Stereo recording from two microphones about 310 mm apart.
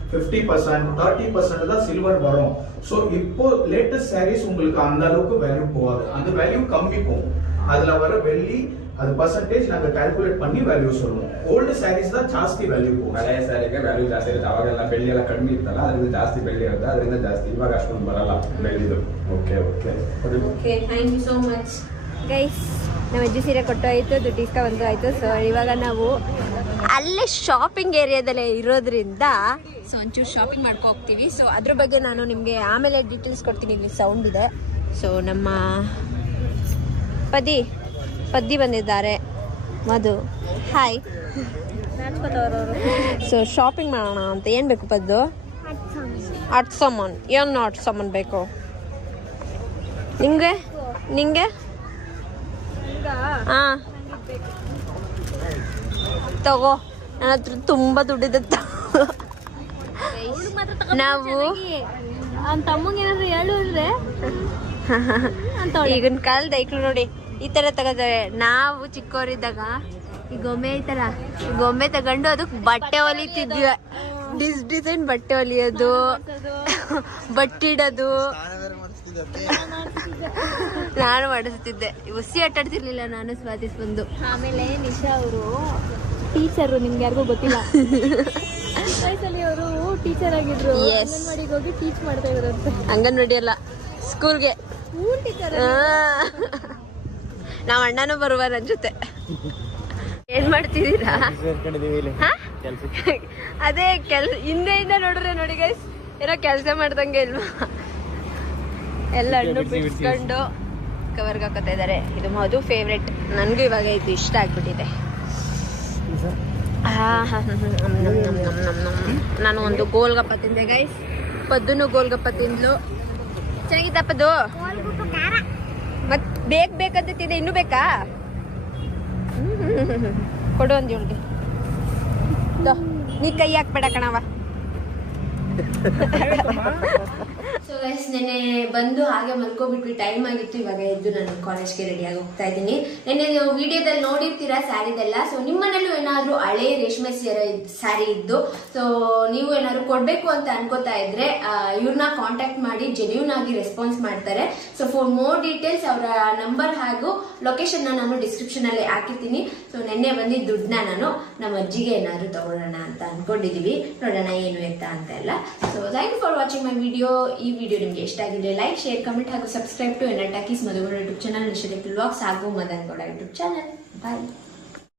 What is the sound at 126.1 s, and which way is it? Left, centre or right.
A woman's voice, centre.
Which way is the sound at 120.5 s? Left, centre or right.
Right.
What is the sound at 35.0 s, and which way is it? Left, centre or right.
A woman's voice, centre.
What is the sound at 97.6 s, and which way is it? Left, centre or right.
A woman's voice, centre.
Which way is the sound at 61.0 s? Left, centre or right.
Centre.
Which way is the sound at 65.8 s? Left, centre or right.
Centre.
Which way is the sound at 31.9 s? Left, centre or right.
Centre.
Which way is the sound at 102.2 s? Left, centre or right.
Centre.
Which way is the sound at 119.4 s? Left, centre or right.
Centre.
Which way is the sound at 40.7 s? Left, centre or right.
Centre.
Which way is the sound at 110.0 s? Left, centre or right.
Centre.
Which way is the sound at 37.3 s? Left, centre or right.
Centre.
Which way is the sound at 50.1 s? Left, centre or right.
Centre.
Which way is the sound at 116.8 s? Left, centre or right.
Centre.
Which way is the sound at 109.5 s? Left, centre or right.
Left.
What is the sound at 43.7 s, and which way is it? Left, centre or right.
Speech, centre.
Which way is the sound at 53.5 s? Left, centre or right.
Centre.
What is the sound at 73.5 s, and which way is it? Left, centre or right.
Speech, centre.